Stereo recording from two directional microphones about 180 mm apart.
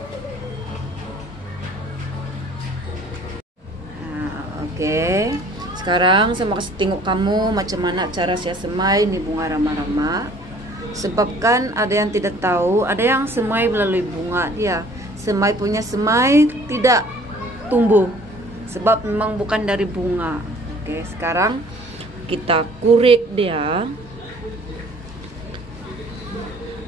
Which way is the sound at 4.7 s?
15° right (ahead or behind).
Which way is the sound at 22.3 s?
30° right (ahead or behind).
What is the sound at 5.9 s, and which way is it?
A woman's voice, 25° right (ahead or behind).